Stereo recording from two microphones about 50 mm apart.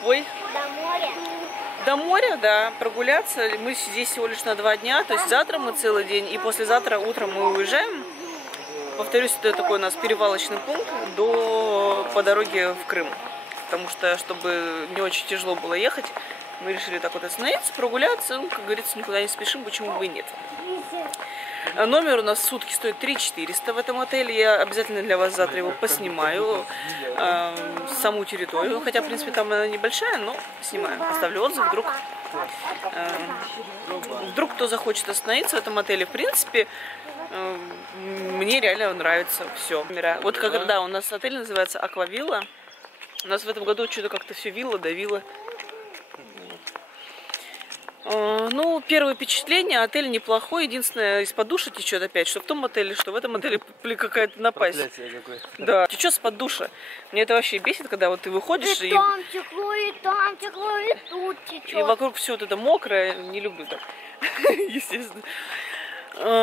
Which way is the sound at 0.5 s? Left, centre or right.
Right.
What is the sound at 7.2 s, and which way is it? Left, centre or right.
Speech, right.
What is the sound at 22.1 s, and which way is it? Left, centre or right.
Speech, centre.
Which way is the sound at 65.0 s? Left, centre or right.
Centre.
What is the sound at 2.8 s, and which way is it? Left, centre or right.
Speech, centre.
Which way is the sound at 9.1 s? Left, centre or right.
Centre.